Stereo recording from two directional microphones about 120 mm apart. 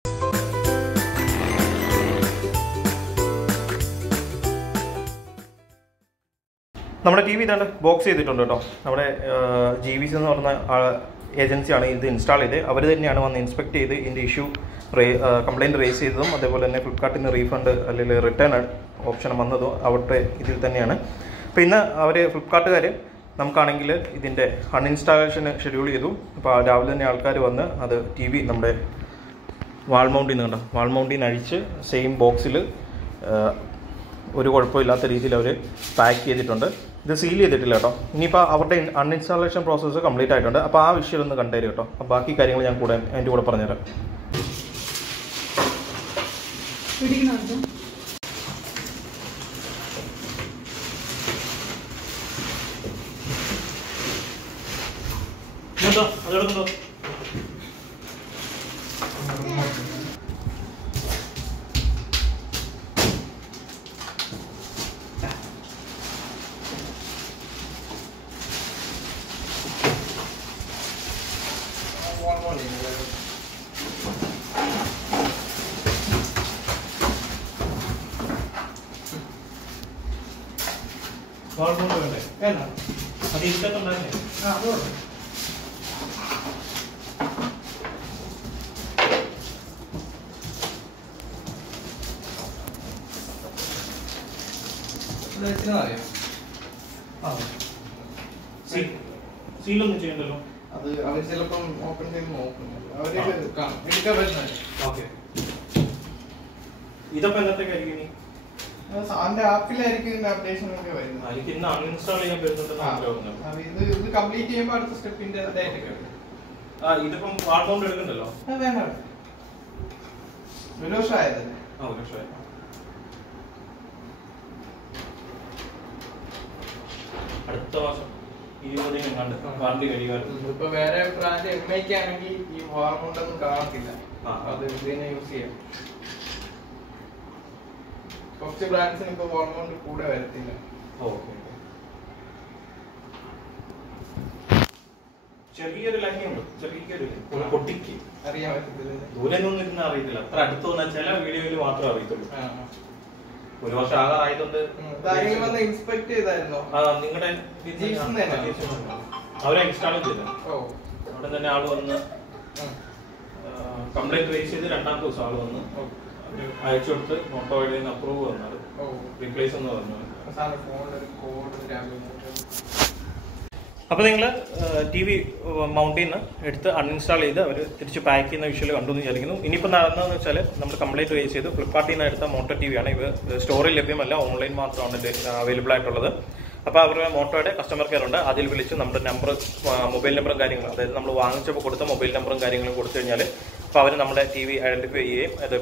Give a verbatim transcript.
നമ്മുടെ T V ഇതാണ്ട് box ചെയ്തിട്ടുണ്ട് കേട്ടോ. നമ്മുടെ ജി വി സി എന്ന് പറഞ്ഞ ഏജൻസിയാണ് ഇത് ഇൻസ്റ്റാൾ ചെയ്ത്. അവർ തന്നെയാണ് വന്ന് ഇൻസ്പെക്ട് ചെയ്ത് ഇതിൻ്റെ ഇഷ്യൂ റേ കംപ്ലയിൻറ്റ് റേസ് ചെയ്തതും അതേപോലെ തന്നെ ഫ്ലിപ്കാർട്ടിന് റീഫണ്ട് അല്ലെങ്കിൽ റിട്ടേൺ ഓപ്ഷൻ വന്നതും അവരുടെ ഇതിൽ തന്നെയാണ്. അപ്പോൾ ഇന്ന് അവർ ഫ്ലിപ്കാർട്ടുകാർ നമുക്കാണെങ്കിൽ ഇതിൻ്റെ അൺഇൻസ്റ്റാളേഷന് ഷെഡ്യൂൾ ചെയ്തു. അപ്പോൾ രാവിലെ തന്നെ ആൾക്കാർ വന്ന് അത് ടി വി നമ്മുടെ വാൾ മൗണ്ടിൽ നിന്ന് കണ്ടോ വാൾ മൗണ്ടിൽ നിന്ന് അഴിച്ച് സെയിം ബോക്സിൽ ഒരു കുഴപ്പമില്ലാത്ത രീതിയിൽ അവർ പാക്ക് ചെയ്തിട്ടുണ്ട്. ഇത് സീൽ ചെയ്തിട്ടില്ല കേട്ടോ. ഇനിയിപ്പോൾ അവരുടെ അൺഇൻസ്റ്റാളേഷൻ പ്രോസസ്സ് കംപ്ലീറ്റ് ആയിട്ടുണ്ട്. അപ്പോൾ ആ വിഷയം ഒന്ന് കണ്ടുതരും കേട്ടോ. അപ്പോൾ ബാക്കി കാര്യങ്ങൾ ഞാൻ കൂടെ എൻ്റെ കൂടെ പറഞ്ഞുതരാം. അതെടുക്കണ്ടോ വേണ്ടേ വേണ്ട അത് ഇഷ്ടത്തുണ്ടായിരുന്നേ. ആ അതോ സീലൊന്നും ചെയ്യണ്ടല്ലോ. അത് അവർ ചിലപ്പം ഓപ്പൺ ചെയ്ത് നോക്കുന്നില്ല. അവര് എടുക്കാൻ പറ്റുന്നത്. ഓക്കെ, ഇതപ്പോ എന്നത്തേക്കായിരിക്കും ഇനി അതിന്റെ ആപ്പിലായിരിക്കും ഇതിന്റെ അപ്ഡേഷൻ ഒക്കെ വരുന്നത്. എനിക്ക് ഇന്ന് അൺഇൻസ്റ്റാൾ ചെയ്യാൻ പറ്റുന്നുണ്ട്. ഇത് ഇത് കംപ്ലീറ്റ് ചെയ്യുമ്പോൾ അടുത്ത സ്റ്റെപ്പിന്റെ ഡേറ്റ് ഒക്കെ ആ ഇതിപ്പം വാൾ മൗണ്ട് എടുക്കണ്ടല്ലോ. വേണ്ട, ഒരു വർഷം ആയതല്ലേ. ആ ഒരു വർഷം ആയി. അടുത്ത മാസം ഇരുപതിനും കണ്ട് വാറണ്ടി കഴിയുമായിരുന്നു. ഇപ്പൊ വേറെ ബ്രാൻഡ് എം ഐക്ക് ആണെങ്കിൽ ഈ വാൾ മൗണ്ട് ഒന്നും കാണത്തില്ല. അത് ഇതിനെ യൂസ് ചെയ്യാം. കുറച്ച് ബ്രാൻഡ്സിന് ഇപ്പൊ വാൾ മൗണ്ട് കൂടെ വരത്തില്ല. ഓക്കെ, ചെറിയൊരു ലഹ്യമുണ്ട്. ചെറിയൊരു പൊട്ടിക്ക് അറിയാൻ പറ്റത്തില്ല. ദൂരെ നിന്നൊന്നും ഇരുന്ന് അറിയത്തില്ല. അത്ര അടുത്ത് വന്നാൽ ചില വീഡിയോയിൽ മാത്രമേ അറിയത്തുള്ളൂ. ഒരു വർഷം ആകാറായതുകൊണ്ട് ഇൻസ്പെക്ട് ചെയ്തായിരുന്നോ? നിങ്ങളുടെ അവരെ ഇൻസ്റ്റാൾ ചെയ്ത അവിടെ തന്നെ ആള് വന്ന് കംപ്ലൈന്റ് റേസ് ചെയ്ത് രണ്ടാമത്തെ ദിവസം ആള് വന്ന് അയച്ചു കൊടുത്ത് നോട്ടോയുടെ അപ്രൂവ് വന്നത് റീപ്ലേസ് എന്ന് പറഞ്ഞു. അപ്പോൾ നിങ്ങൾ ടി വി മൗണ്ടിൽ നിന്ന് എടുത്ത് അൺഇൻസ്റ്റാൾ ചെയ്ത് അവർ തിരിച്ച് പാക്ക് ചെയ്യുന്ന വിഷ്വൽ കണ്ടു എന്ന് വിചാരിക്കുന്നു. ഇനിയിപ്പോൾ നടന്നതെന്ന് വെച്ചാൽ നമ്മൾ കംപ്ലൈൻറ്റ് റേസ് ചെയ്തു. ഫ്ലിപ്കാർട്ടിൽ നിന്ന് എടുത്ത മോട്ടോ ടി വിയാണ്. ഇവ സ്റ്റോറിൽ ലഭ്യമല്ല, ഓൺലൈൻ മാത്രമാണ് ഇത് അവൈലബിൾ ആയിട്ടുള്ളത്. അപ്പോൾ അവരുടെ മോട്ടോയുടെ കസ്റ്റമർ കെയർ ഉണ്ട്. അതിൽ വിളിച്ച് നമ്മുടെ നമ്പർ മൊബൈൽ നമ്പറും കാര്യങ്ങളും, അതായത് നമ്മൾ വാങ്ങിച്ചപ്പോൾ കൊടുത്ത മൊബൈൽ നമ്പറും കാര്യങ്ങളും കൊടുത്തു കഴിഞ്ഞാൽ അപ്പോൾ അവർ നമ്മുടെ ടി വി ഐഡൻറ്റിഫൈ ചെയ്യുകയും അത്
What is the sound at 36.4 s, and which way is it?
Speech, 5° left (ahead or behind).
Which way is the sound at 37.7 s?
5° left (ahead or behind).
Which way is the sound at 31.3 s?
10° left (ahead or behind).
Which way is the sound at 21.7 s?
15° left (ahead or behind).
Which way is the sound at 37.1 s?
15° left (ahead or behind).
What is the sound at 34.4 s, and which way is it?
Speech, 15° left (ahead or behind).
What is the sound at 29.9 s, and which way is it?
A man's voice, 25° left (ahead or behind).